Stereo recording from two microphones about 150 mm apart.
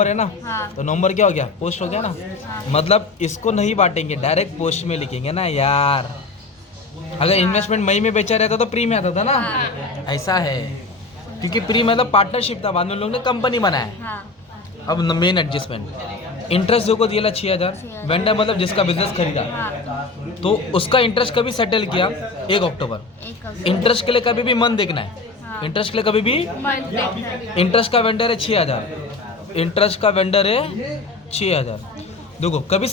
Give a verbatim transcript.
है ना, हाँ। तो नवंबर क्या हो गया, पोस्ट हो गया ना, हाँ। मतलब इसको नहीं बांटेंगे, डायरेक्ट पोस्ट में लिखेंगे ना यार। अगर इन्वेस्टमेंट मई में बेचा रहता तो प्री में आता था ना, हाँ। ऐसा है क्योंकि प्री मतलब पार्टनरशिप था, बाद में लोग ने कंपनी बनाया, हाँ। अब मेन एडजस्टमेंट इंटरेस्ट जो को दिया छः हज़ार वेंडर मतलब जिसका बिजनेस खरीदा, हाँ। तो उसका इंटरेस्ट कभी सेटल किया एक अक्टूबर। इंटरेस्ट के लिए कभी भी मन देखना है, हाँ। इंटरेस्ट के लिए कभी भी इंटरेस्ट का वेंडर है छः हज़ार इंटरेस्ट का वेंडर है छः हज़ार देखो कभी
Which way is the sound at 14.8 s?
25° left (ahead or behind).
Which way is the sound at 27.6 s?
40° left (ahead or behind).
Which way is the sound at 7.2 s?
40° left (ahead or behind).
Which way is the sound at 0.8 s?
55° left (ahead or behind).